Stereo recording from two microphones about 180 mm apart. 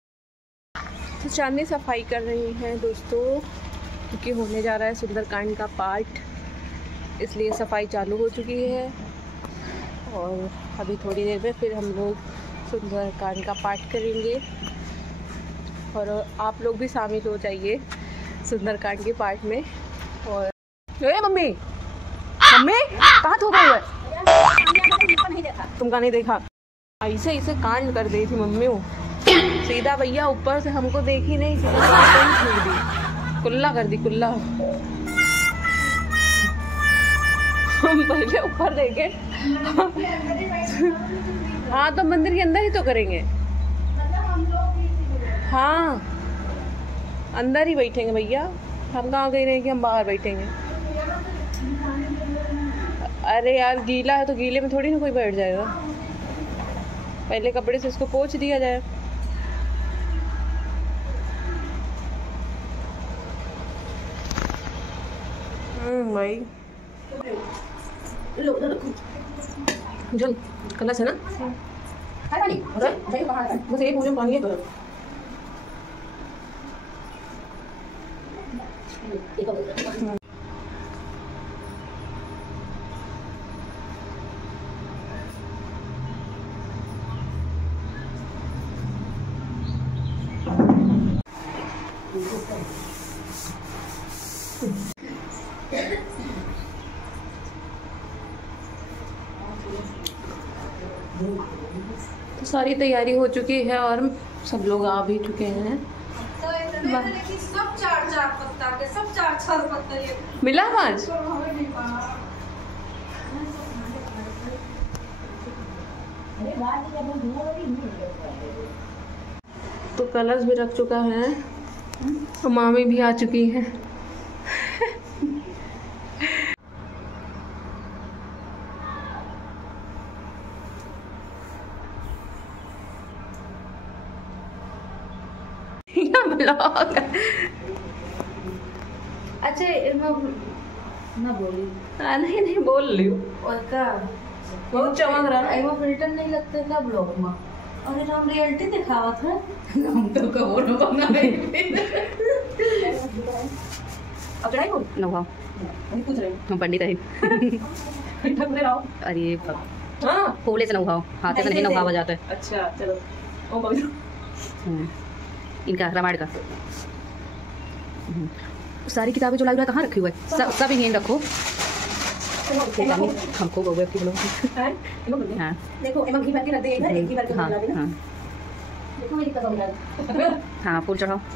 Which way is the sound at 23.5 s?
Centre (ahead or behind).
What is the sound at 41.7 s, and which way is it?
Speech, 5° right (ahead or behind).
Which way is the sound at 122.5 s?
Centre (ahead or behind).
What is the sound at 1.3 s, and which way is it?
Speech, 5° right (ahead or behind).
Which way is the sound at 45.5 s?
5° right (ahead or behind).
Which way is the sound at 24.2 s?
Centre (ahead or behind).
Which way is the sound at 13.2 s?
5° left (ahead or behind).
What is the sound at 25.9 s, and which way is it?
A woman's voice, 10° right (ahead or behind).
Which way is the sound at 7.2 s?
Centre (ahead or behind).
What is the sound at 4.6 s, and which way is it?
Speech, centre (ahead or behind).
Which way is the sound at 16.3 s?
Centre (ahead or behind).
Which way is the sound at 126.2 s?
10° right (ahead or behind).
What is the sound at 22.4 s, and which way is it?
Crow, centre (ahead or behind).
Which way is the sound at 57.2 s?
Centre (ahead or behind).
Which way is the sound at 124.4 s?
10° right (ahead or behind).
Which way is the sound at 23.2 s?
15° right (ahead or behind).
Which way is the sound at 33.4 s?
Centre (ahead or behind).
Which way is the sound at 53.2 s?
5° right (ahead or behind).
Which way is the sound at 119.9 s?
10° right (ahead or behind).